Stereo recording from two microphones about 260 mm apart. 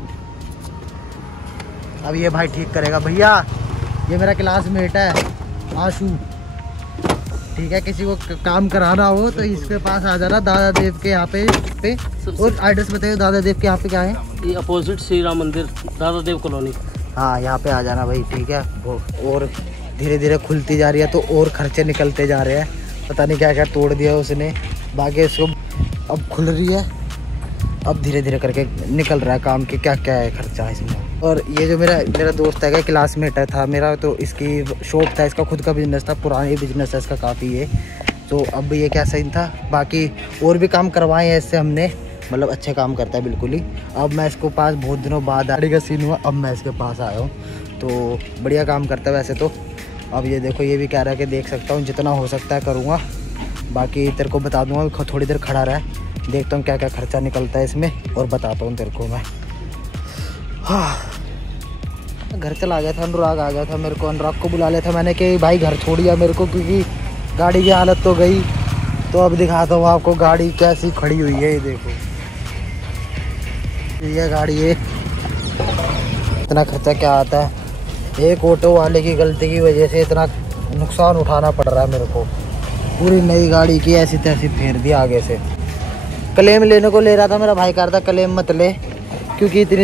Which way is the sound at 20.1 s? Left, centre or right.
Centre.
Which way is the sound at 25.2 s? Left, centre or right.
Centre.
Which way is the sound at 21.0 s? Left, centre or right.
Centre.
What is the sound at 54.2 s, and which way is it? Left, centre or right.
Speech, centre.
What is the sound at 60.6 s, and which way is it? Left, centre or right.
Speech, centre.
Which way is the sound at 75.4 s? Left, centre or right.
Centre.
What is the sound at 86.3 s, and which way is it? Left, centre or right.
A man's voice, centre.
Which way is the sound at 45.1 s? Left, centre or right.
Centre.